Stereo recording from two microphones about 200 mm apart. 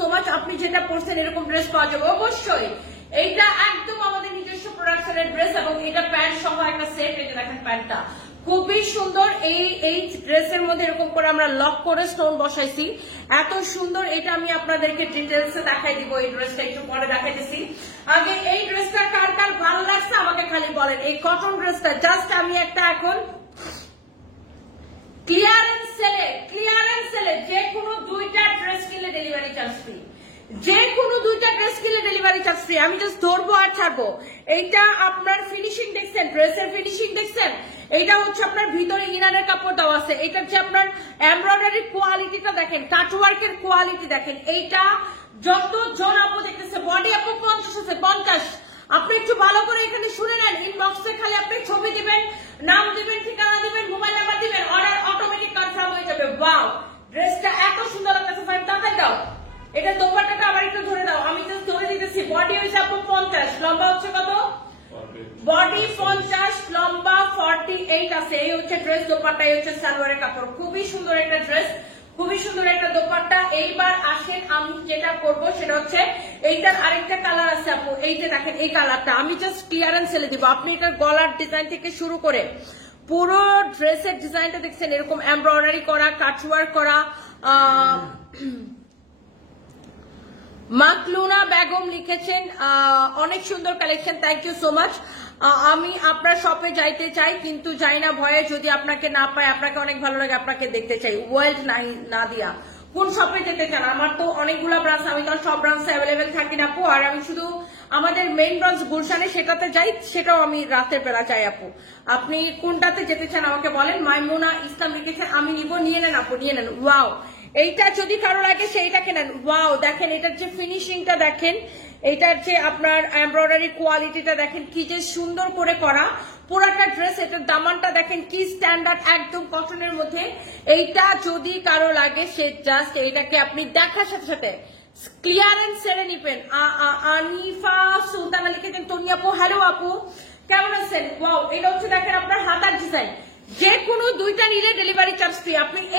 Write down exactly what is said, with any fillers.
তোমার আপনি যেটা পড়ছেন এরকম ড্রেস পাওয়া যাবে অবশ্যই। এইটা একদম আমাদের নিজস্ব প্রোডাকশনের ড্রেস এবং এটা প্যান্ট সহ একটা সেট। এটা দেখেন প্যান্টটা খুবই সুন্দর। এই এই ড্রেসের মধ্যে এরকম করে আমরা লক করে স্টোন বসাইছি, এত সুন্দর। এটা আমি আপনাদেরকে ডিটেলসে দেখাই দিব, এই ড্রেসটা একটু পরে দেখাইতেছি। আগে এই ড্রেসটা কার কার ভালো লাগছে আমাকে খালি বলেন। এই কটন ড্রেসটা জাস্ট আমি একটা এখন ক্লিয়ারেন্স সেলে ক্লিয়ারেন্স সেলে যে কোনো দুইটা ড্রেস কিনলে ডেলিভারি চার্জ ফ্রি, যে কোনো দুইটা ড্রেস কিনলে ডেলিভারি চার্জ ফ্রি। আমি জাস্ট ধরবো আর ছাড়বো। এইটা আপনার ফিনিশিং দেখছেন, ড্রেসের ফিনিশিং দেখছেন। এইটা হচ্ছে আপনার ভিতরে ইনারের কাপড় দেওয়া আছে। এটা হচ্ছে আপনার এমব্রয়ডারি কোয়ালিটিটা দেখেন, কাটওয়ার্কের কোয়ালিটি দেখেন। এইটা যত জন আপু দেখতেছে বডি আপু পঞ্চাশ আছে, পঞ্চাশ। আপনি একটু ভালো করে এখানে শুনে নেন। ইনবক্সে খালি আপনি ছবি দিবেন, নাম দিবেন, ঠিকানা দিবেন, মোবাইল নাম্বার দিবেন, অর্ডার অটোমেটিক কনফার্ম হয়ে যাবে। ওয়াও, ড্রেসটা এত সুন্দর লাগতেছে। ফাইভ তাড়াতাড়ি দাও। এটা দোপাট্টাটা আবার একটু ধরে দাও, আমি জাস্ট ধরে দিতেছি। বডি হচ্ছে আপু পঞ্চাশ, লম্বা হচ্ছে কত? বডি পঞ্চাশ, লম্বা ফর্টি এইট আছে। এই হচ্ছে ড্রেস, দোপাট্টা এই হচ্ছে সালোয়ারের কাপড়। খুবই সুন্দর একটা ড্রেস, খুবই সুন্দর একটা দোপাট্টা। এইবার আসেন আমি যেটা করবো সেটা হচ্ছে এইটার আরেকটা কালার আছে আপু, এই যে দেখেন এই কালারটা আমি জাস্ট ক্লিয়ারেন্স সেলে দিব। আপনি এটার গলার ডিজাইন থেকে শুরু করে পুরো ড্রেসের ডিজাইনটা দেখছেন, এরকম এমব্রয়ডারি করা, কাটওয়ার্ক করা। আহ মাকলুনা বেগম লিখেছেন অনেক সুন্দর collection, thank you so much. আমি আপনার শপে যাইতে চাই কিন্তু যাই না ভয়ে, যদি আপনাকে না পাই, আপনাকে অনেক ভালো লাগে, আপনাকে দেখতে চাই। ওয়ার্ল্ড না দিয়া কোন শপে যেতে চান? আমার তো অনেকগুলো ব্রাঞ্চ, আমি তো সব ব্রাঞ্চে অ্যাভেলেবেল থাকি না আপু। আর আমি শুধু আমাদের মেইন ব্রাঞ্চ গুলশানে সেটাতে যাই, সেটাও আমি রাতের বেলা চাই আপু। আপনি কোনটাতে যেতে চান আমাকে বলেন। মাইমুনা ইসলাম লিখেছেন আমি নিব, নিয়ে নেন আপু, নিয়ে নেন। ওয়াও, এইটা যদি কারো লাগে সেইটা কেনেন। ওয়াও, দেখেন এটার যে ফিনিশিংটা দেখেন, এটার যে আপনার এমব্রয়ডারি কোয়ালিটিটা দেখেন, কি যে সুন্দর করে করা পুরাটা ড্রেস। এটার দামানটা দেখেন কি স্ট্যান্ডার্ড, একদম কটনের মধ্যে। এইটা যদি কারো লাগে সে জাস্ট এইটাকে আপনি দেখার সাথে সাথে ক্লিয়ারেন্স সেরে নিবেন। আনিফা সুলতানা লিখেছেন তনি আপু, হ্যালো আপু কেমন আছেন? ওয়াও, এটা হচ্ছে দেখেন আপনার হাতার ডিজাইন। যে কোনো দুইটা নিলে ডেলিভারি চার্জ ফ্রি। আপনি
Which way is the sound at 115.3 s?
10° left (ahead or behind).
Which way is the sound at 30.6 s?
15° left (ahead or behind).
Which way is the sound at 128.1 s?
15° left (ahead or behind).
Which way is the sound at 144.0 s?
20° left (ahead or behind).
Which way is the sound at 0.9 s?
15° left (ahead or behind).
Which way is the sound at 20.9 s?
15° left (ahead or behind).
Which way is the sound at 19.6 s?
10° left (ahead or behind).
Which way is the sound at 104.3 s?
10° left (ahead or behind).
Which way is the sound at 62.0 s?
10° left (ahead or behind).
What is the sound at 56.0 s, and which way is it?
A man's voice, 10° left (ahead or behind).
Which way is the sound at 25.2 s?
15° left (ahead or behind).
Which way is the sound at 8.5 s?
10° left (ahead or behind).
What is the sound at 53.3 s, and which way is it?
Music, 10° left (ahead or behind).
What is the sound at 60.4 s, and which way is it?
A woman's voice, 10° left (ahead or behind).